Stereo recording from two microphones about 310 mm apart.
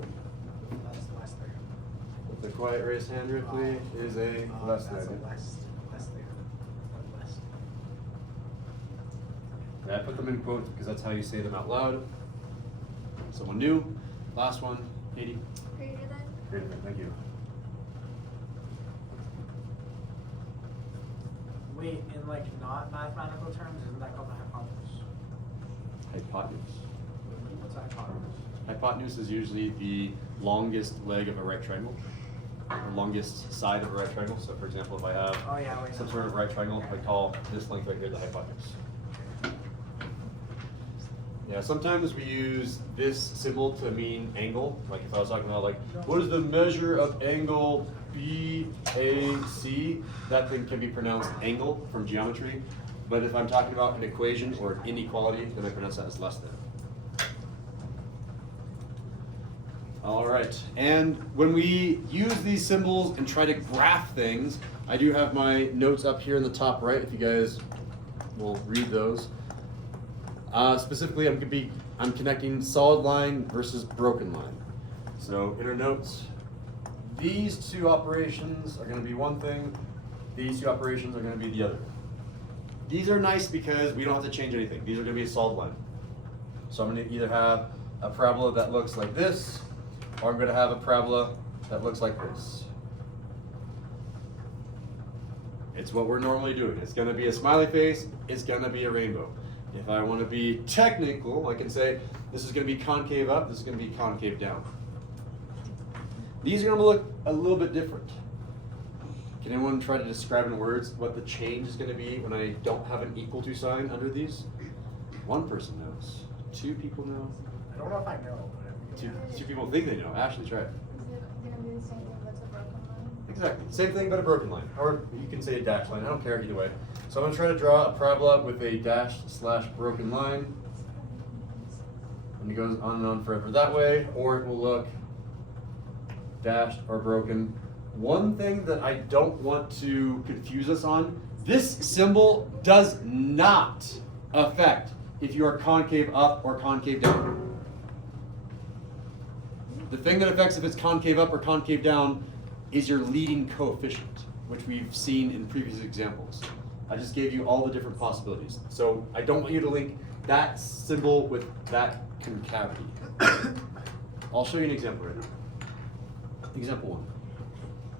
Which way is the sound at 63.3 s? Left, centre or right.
Right.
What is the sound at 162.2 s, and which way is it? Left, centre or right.
A man's voice, centre.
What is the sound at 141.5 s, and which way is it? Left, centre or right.
A man's voice, right.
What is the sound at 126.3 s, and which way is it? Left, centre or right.
Speech, centre.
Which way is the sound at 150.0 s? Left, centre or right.
Right.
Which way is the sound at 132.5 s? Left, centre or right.
Centre.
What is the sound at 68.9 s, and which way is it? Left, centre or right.
A man's voice, centre.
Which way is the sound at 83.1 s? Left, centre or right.
Right.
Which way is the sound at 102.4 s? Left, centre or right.
Right.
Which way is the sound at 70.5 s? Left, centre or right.
Centre.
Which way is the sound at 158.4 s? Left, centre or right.
Centre.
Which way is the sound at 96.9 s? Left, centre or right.
Right.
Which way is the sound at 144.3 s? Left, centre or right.
Right.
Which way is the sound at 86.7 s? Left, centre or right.
Centre.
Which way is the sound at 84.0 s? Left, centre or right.
Right.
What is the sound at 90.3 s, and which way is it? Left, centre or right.
Speech, centre.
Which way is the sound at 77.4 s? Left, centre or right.
Centre.